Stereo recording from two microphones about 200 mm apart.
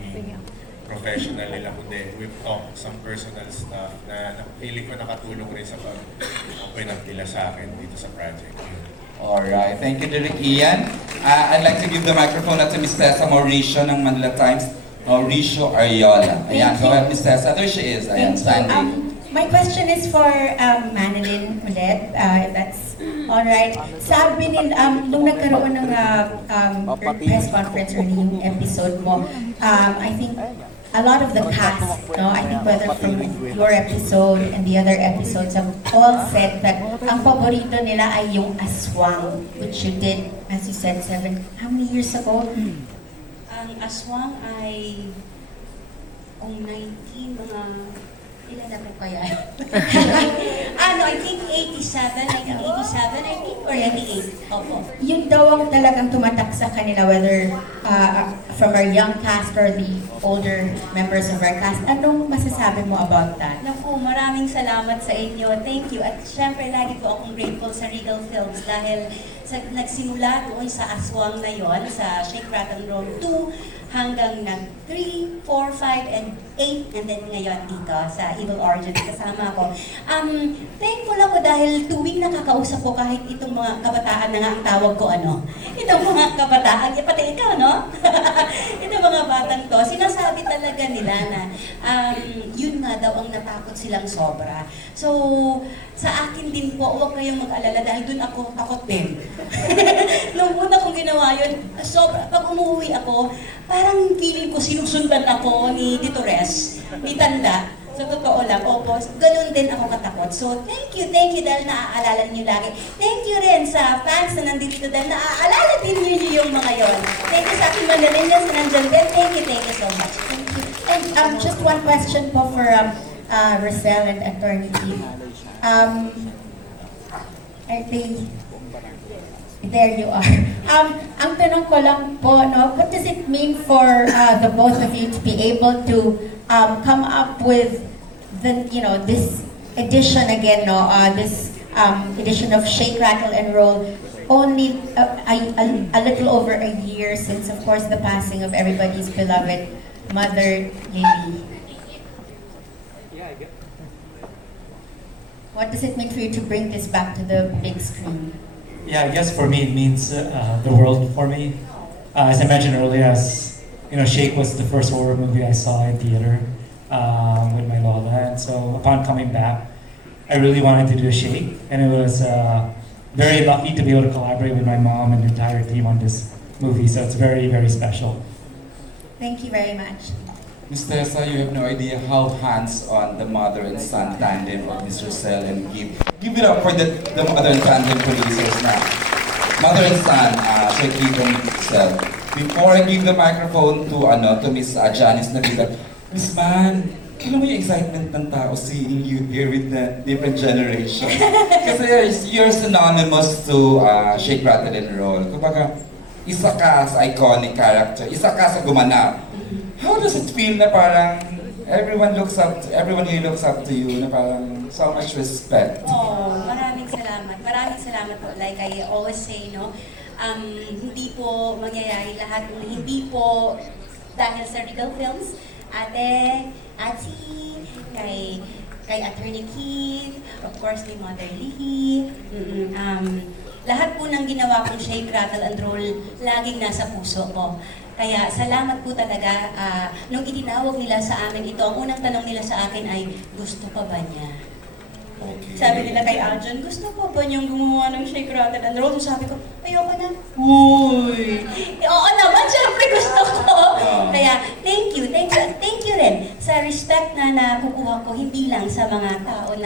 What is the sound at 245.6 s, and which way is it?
A woman's voice, 70° right (ahead or behind).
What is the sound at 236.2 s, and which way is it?
A woman's voice, 70° right (ahead or behind).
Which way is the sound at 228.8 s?
70° right (ahead or behind).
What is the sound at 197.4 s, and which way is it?
A man's voice, 70° right (ahead or behind).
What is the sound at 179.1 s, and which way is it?
A man's voice, 80° right.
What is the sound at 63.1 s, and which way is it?
A woman's voice, 70° right (ahead or behind).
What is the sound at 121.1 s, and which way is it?
Speech, 75° right (ahead or behind).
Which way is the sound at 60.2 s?
65° right (ahead or behind).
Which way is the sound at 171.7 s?
65° right (ahead or behind).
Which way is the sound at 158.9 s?
75° right (ahead or behind).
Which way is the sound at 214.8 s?
70° right (ahead or behind).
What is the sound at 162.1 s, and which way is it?
A woman's voice, 75° right (ahead or behind).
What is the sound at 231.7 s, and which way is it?
A woman's voice, 75° right (ahead or behind).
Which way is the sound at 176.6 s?
80° right.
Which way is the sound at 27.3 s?
70° right (ahead or behind).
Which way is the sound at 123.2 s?
70° right (ahead or behind).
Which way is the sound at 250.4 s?
70° right (ahead or behind).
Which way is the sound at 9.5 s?
70° right (ahead or behind).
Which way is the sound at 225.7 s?
65° right (ahead or behind).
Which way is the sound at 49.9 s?
75° right (ahead or behind).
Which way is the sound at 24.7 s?
70° right (ahead or behind).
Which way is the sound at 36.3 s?
70° right (ahead or behind).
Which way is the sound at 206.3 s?
70° right (ahead or behind).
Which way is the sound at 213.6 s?
55° right (ahead or behind).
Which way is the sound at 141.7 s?
75° right (ahead or behind).